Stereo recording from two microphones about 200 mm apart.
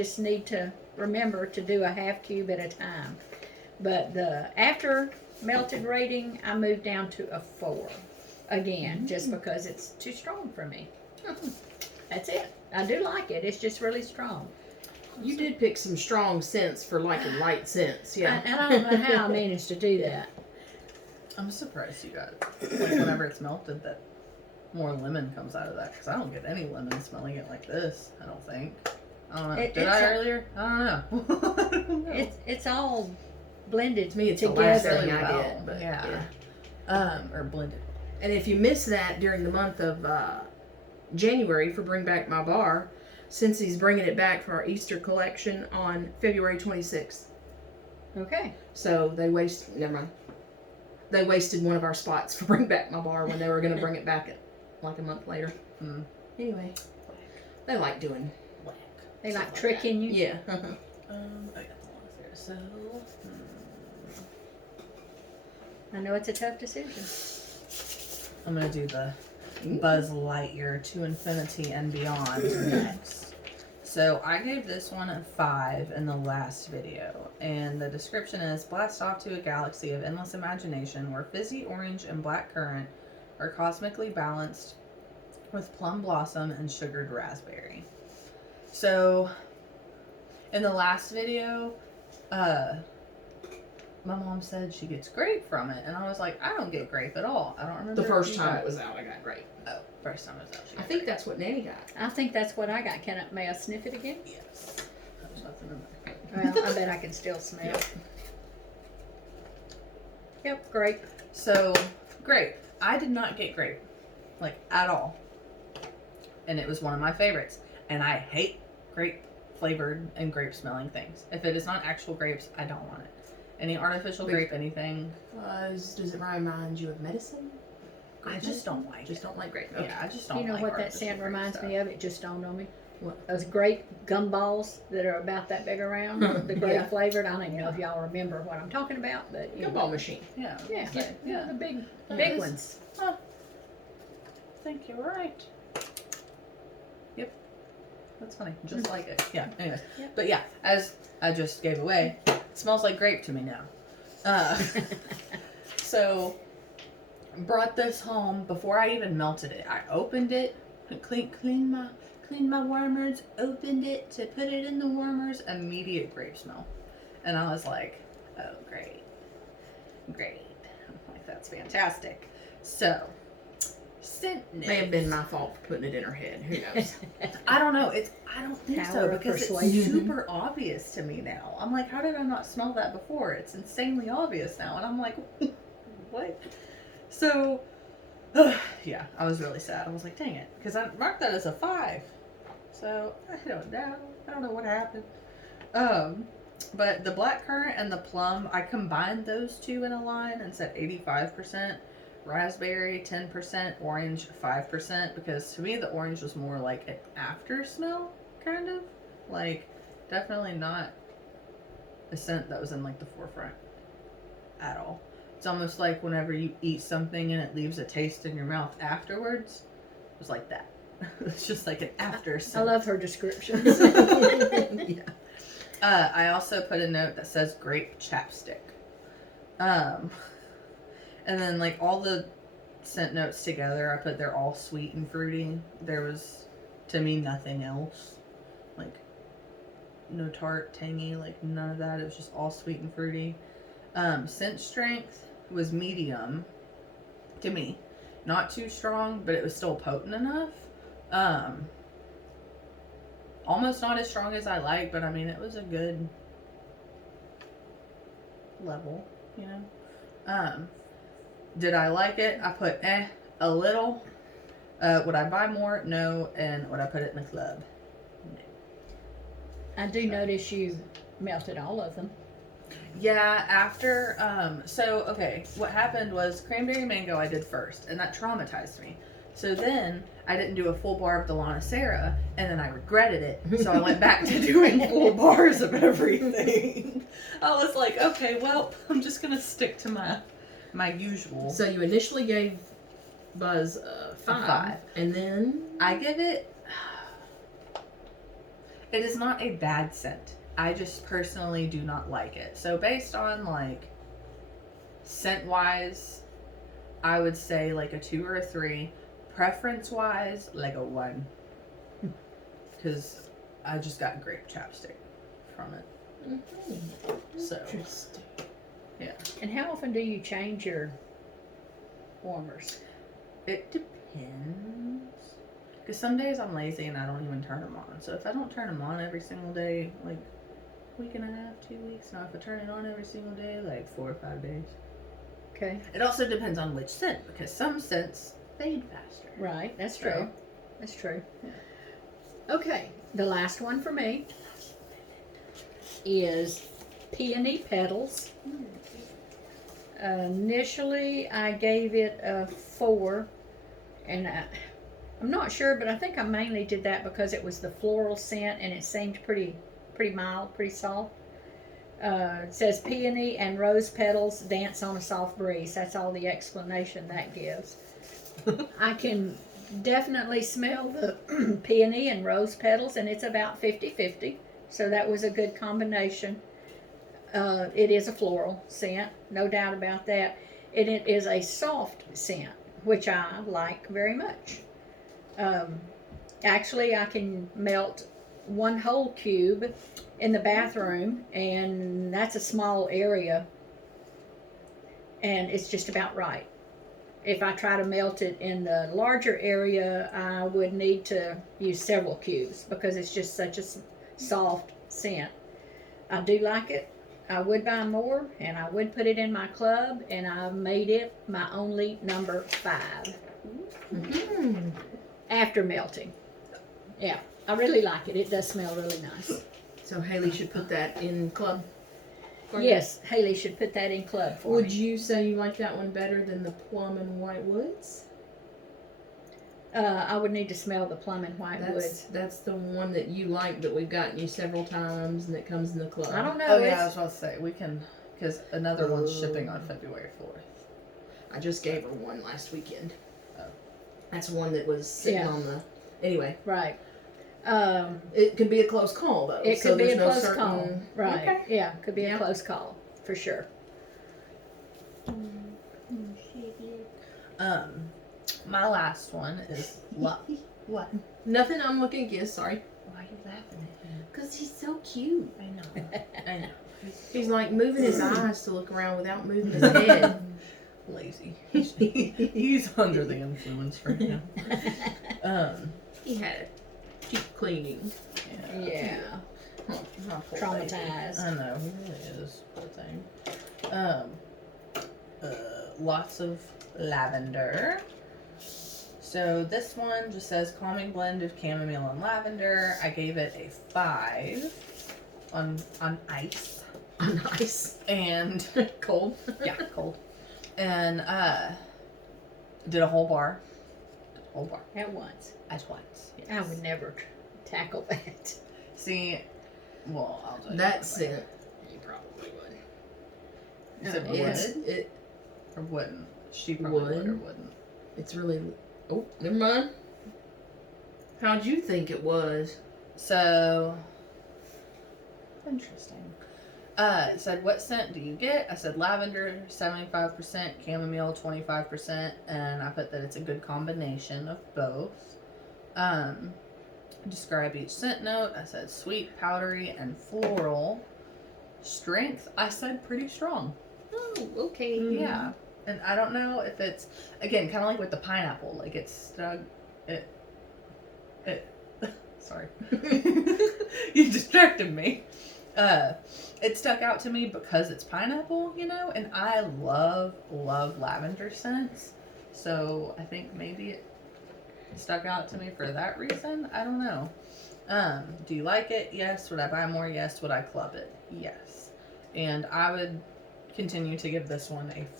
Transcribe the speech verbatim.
Just need to remember to do a half cube at a time. But the after melted rating, I moved down to a four again, mm-hmm. just because it's too strong for me. That's it. I do like it. It's just really strong. You did pick some strong scents for liking light scents, yeah. I, and I don't know how I managed to do that. I'm surprised you got, like, whenever it's melted, that more lemon comes out of that, because I don't get any lemon smelling it like this, I don't think. I don't know. It, Did I a, earlier? I don't know. I don't know. It's, it's all blended to me. It's together. The last thing I well, did, but yeah. yeah. Um, or blended. And if you miss that during the month of uh, January for Bring Back My Bar, since he's bringing it back for our Easter collection on February twenty-sixth. Okay. So they waste. Never mind. They wasted one of our spots for Bring Back My Bar when they were going to bring it back at, like a month later. Mm. Anyway, they like doing whack. They like tricking like you. Yeah. Uh-huh. Um, I got the ones there. So. Hmm. I know it's a tough decision. I'm gonna do the Buzz Lightyear to Infinity and Beyond next. So I gave this one a five in the last video, and the description is: blast off to a galaxy of endless imagination where fizzy orange and black currant are cosmically balanced with plum blossom and sugared raspberry. So in the last video, uh, my mom said she gets grape from it, and I was like, I don't get grape at all. I don't remember. The first time it was out, I got grape. Oh, first time it was out. She got I think grape. That's what Nanny got. I think that's what I got. Can I, may I sniff it again? Yes. There's nothing in there. Well, I bet I can still smell yep. it. Yep, grape. So, grape. I did not get grape, like, at all. And it was one of my favorites. And I hate grape flavored and grape smelling things. If it is not actual grapes, I don't want it. Any artificial Wait, grape, anything. Uh, does it remind you of medicine? Grape I just don't like just it. don't like grape. Okay. Yeah, I just don't like it. You know like what that sound reminds stuff. me of? It just dawned on me. What? Those grape gumballs that are about that big around, the grape yeah. flavored. I don't even know if y'all remember what I'm talking about, but you gumball know. machine. Yeah. Yeah. Yeah. yeah. The big, uh, big ones. Huh. I think you're right. Yep. That's funny. Just like it. Yeah. Anyways. Yep. But yeah, as I just gave away, it smells like grape to me now. Uh, so, brought this home before I even melted it. I opened it, clean, clean my, clean my warmers, opened it to put it in the warmers. Immediate grape smell, and I was like, "Oh, great! Great. That's fantastic. So, scent notes. May have been my fault for putting it in her head. Who knows? I don't know. It's I don't think Power so because it's super obvious to me now. I'm like, how did I not smell that before? It's insanely obvious now, and I'm like, what? So, uh, yeah, I was really sad. I was like, dang it, because I marked that as a five. So I don't know. I don't know what happened. Um, but the blackcurrant and the plum, I combined those two in a line and said eighty-five percent raspberry, ten percent orange, five percent, because to me the orange was more like an after smell, kind of. Like, definitely not a scent that was in like the forefront at all. It's almost like whenever you eat something and it leaves a taste in your mouth afterwards. It was like that. It's just like an after scent. I love her descriptions. Yeah. Uh, I also put a note that says grape chapstick. Um, and then like all the scent notes together, I put they're all sweet and fruity. There was, to me, nothing else. Like, no tart, tangy, like none of that. It was just all sweet and fruity. Um, scent strength was medium to me. Not too strong, but it was still potent enough. Um, almost not as strong as I like, but I mean, it was a good level, you know. Um, did I like it? I put eh, a little. Uh, would I buy more? No. And would I put it in the club? No. I do notice you melted all of them. Yeah, after, um, so, okay, what happened was cranberry mango I did first, and that traumatized me. So then, I didn't do a full bar of Delanacera, and then I regretted it, so I went back to doing full bars of everything. I was like, okay, well, I'm just gonna stick to my, my usual. So you initially gave Buzz uh, five, five, and then? I give it, it is not a bad scent. I just personally do not like it. So based on like Scent-wise, I would say like a two or a three. Preference-wise, like a one. Because I just got grape chapstick from it. Mm-hmm. So, interesting. Yeah. And how often do you change your warmers? It depends. Because some days I'm lazy and I don't even turn them on. So if I don't turn them on every single day, like a week and a half, two weeks. Now if I turn it on every single day, like four or five days. Okay. It also depends on which scent, because some scents fade faster. Right. That's true. So, that's true. Yeah. Okay. The last one for me is Peony Petals. Mm. Uh, initially, I gave it a four, and I, I'm not sure, but I think I mainly did that because it was the floral scent, and it seemed pretty, pretty mild, pretty soft. Uh, it says peony and rose petals dance on a soft breeze. That's all the explanation that gives. I can definitely smell the peony and rose petals, and it's about fifty fifty, so that was a good combination. Uh, it is a floral scent, no doubt about that. And it is a soft scent, which I like very much. Um, actually, I can melt one whole cube in the bathroom, and that's a small area, and it's just about right. If I try to melt it in the larger area, I would need to use several cubes because it's just such a soft scent. I do like it. I would buy more, and I would put it in my club, and I've made it my only number five. Mm-hmm. After melting. Yeah, I really like it. It does smell really nice. So Haley should put that in club for Yes, me? Haley should put that in club for would me. Would you say you like that one better than the Plum and White Woods? Uh, I would need to smell the Plum and White that's, Woods. That's the one that you like that we've gotten you several times and it comes in the club. I don't know. Oh, yeah, I was about to say, we can, because another oh. one's shipping on February fourth. I just gave her one last weekend. Oh. That's one that was sitting yeah. on the, anyway. Right. Um, it could be a close call, though. It so could be a no close certain... call. Right. Okay. Yeah, could be yeah. a close call, for sure. Um... My last one is what? What? Nothing. I'm looking at Giz. Sorry. Why are you laughing at him? Because he's so cute. I know. I know. He's like moving his eyes to look around without moving his head. Lazy. He's, he's under the influence right now. Um, he had a deep cleaning. Yeah. yeah. Oh, traumatized. I know. He really is. Poor thing. Um. Uh. Lots of lavender. So this one just says calming blend of chamomile and lavender. I gave it a five on on ice. On ice. And cold. Yeah, cold. And uh did a whole bar. Did a whole bar. At once. At once. Yes. I would never tackle that. See, well, I'll tell you. That's it. You probably would. So it would? It or wouldn't. She probably would. would or wouldn't. It's really Oh, never mind. How'd you think it was? So, interesting. Uh, it said, what scent do you get? I said lavender, seventy-five percent, chamomile, twenty-five percent, and I put that it's a good combination of both. Um, describe each scent note. I said sweet, powdery, and floral. Strength, I said pretty strong. Oh, okay. Mm-hmm. Yeah. And I don't know if it's, again, kind of like with the pineapple. Like, it's stuck, it, it, sorry. You distracted me. Uh, it stuck out to me because it's pineapple, you know? And I love, love lavender scents. So, I think maybe it stuck out to me for that reason. I don't know. Um, do you like it? Yes. Would I buy more? Yes. Would I club it? Yes. And I would continue to give this one a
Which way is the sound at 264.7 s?
10° left (ahead or behind).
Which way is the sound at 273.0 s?
10° left (ahead or behind).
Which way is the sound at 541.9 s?
15° left (ahead or behind).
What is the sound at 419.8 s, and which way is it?
Speech, 55° right (ahead or behind).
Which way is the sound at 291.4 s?
55° right (ahead or behind).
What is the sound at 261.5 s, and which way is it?
Speech, 10° left (ahead or behind).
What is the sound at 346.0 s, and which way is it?
A woman's voice, 20° right (ahead or behind).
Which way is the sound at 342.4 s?
15° right (ahead or behind).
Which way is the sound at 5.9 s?
15° right (ahead or behind).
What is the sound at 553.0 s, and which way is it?
Chuckle, 10° left (ahead or behind).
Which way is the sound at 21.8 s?
15° left (ahead or behind).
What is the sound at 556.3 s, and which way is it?
Speech, 15° left (ahead or behind).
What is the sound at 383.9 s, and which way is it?
Speech, 10° right (ahead or behind).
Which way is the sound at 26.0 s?
10° left (ahead or behind).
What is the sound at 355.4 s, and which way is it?
A woman's voice, 15° right (ahead or behind).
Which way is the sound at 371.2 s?
15° right (ahead or behind).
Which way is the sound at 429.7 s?
10° right (ahead or behind).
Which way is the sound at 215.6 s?
10° left (ahead or behind).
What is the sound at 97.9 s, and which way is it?
Speech, 60° right (ahead or behind).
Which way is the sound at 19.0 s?
15° right (ahead or behind).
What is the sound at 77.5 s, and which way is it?
Speech, 10° left (ahead or behind).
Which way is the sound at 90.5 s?
15° left (ahead or behind).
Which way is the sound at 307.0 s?
10° left (ahead or behind).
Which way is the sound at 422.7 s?
15° right (ahead or behind).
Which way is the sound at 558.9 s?
10° left (ahead or behind).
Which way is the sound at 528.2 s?
15° left (ahead or behind).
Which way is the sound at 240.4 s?
15° left (ahead or behind).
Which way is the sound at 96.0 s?
15° left (ahead or behind).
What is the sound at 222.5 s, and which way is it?
Speech, 10° right (ahead or behind).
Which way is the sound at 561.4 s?
15° left (ahead or behind).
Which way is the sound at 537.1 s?
15° left (ahead or behind).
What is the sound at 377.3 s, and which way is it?
Speech, 15° right (ahead or behind).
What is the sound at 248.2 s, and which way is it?
Speech, 10° left (ahead or behind).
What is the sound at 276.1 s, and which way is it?
Speech, 15° left (ahead or behind).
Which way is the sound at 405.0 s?
10° right (ahead or behind).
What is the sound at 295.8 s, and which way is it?
A woman's voice, 10° left (ahead or behind).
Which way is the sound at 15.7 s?
55° right (ahead or behind).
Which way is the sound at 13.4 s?
10° right (ahead or behind).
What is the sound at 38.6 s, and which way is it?
Speech, 55° right (ahead or behind).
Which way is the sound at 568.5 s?
15° left (ahead or behind).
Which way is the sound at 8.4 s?
15° right (ahead or behind).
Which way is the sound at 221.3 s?
10° left (ahead or behind).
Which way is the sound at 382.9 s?
15° right (ahead or behind).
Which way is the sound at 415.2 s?
15° right (ahead or behind).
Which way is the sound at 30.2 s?
15° left (ahead or behind).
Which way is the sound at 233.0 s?
10° left (ahead or behind).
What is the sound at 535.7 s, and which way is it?
Speech, 15° left (ahead or behind).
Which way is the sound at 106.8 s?
15° right (ahead or behind).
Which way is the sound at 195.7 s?
15° left (ahead or behind).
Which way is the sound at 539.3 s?
15° left (ahead or behind).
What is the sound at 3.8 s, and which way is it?
Speech, 15° right (ahead or behind).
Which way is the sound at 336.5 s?
10° left (ahead or behind).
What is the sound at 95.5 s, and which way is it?
Speech, 15° left (ahead or behind).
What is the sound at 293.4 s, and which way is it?
A woman's voice, 55° right (ahead or behind).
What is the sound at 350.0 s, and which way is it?
A woman's voice, 15° right (ahead or behind).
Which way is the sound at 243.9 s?
10° left (ahead or behind).